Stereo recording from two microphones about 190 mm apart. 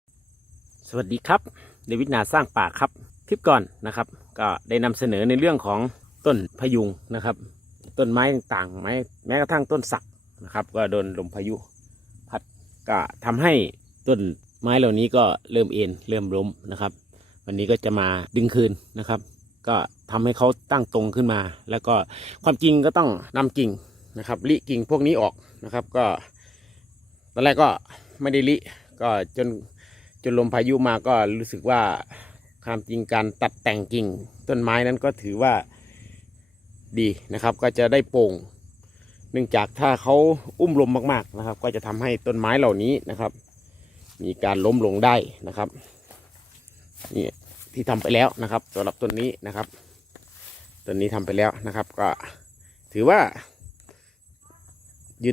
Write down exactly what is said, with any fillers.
สวัสดีครับเดวิดนาสร้างป่าครับคลิปก่อนนะครับก็ได้นำเสนอในเรื่องของต้นพยุงนะครับต้นไม้ต่างๆไม้แม้กระทั่งต้นสักนะครับก็โดนลมพายุพัดก็ทำให้ต้นไม้เหล่านี้ก็เริ่มเอ็นเริ่มล้มนะครับวันนี้ก็จะมาดึงคืนนะครับก็ทำให้เขาตั้งตรงขึ้นมาแล้วก็ความจริงก็ต้องนำกิ่งนะครับลิกิ่งพวกนี้ออกนะครับก็ตอนแรกก็ไม่ได้ลิก็จนจนลมพายุมาก็รู้สึกว่าความจริงการตัดแต่งกิ่งต้นไม้นั้นก็ถือว่าดีนะครับก็จะได้โป่งเนื่องจากถ้าเขาอุ้มลมมากๆนะครับก็จะทำให้ต้นไม้เหล่านี้นะครับมีการล้มลงได้นะครับนี่ที่ทำไปแล้วนะครับสำหรับต้นนี้นะครับต้นนี้ทำไปแล้วนะครับก็ถือว่า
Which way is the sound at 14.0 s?
40° right (ahead or behind).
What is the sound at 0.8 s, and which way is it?
Speech, 5° right (ahead or behind).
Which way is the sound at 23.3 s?
Centre (ahead or behind).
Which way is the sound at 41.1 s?
15° left (ahead or behind).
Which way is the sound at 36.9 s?
Centre (ahead or behind).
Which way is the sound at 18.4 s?
25° right (ahead or behind).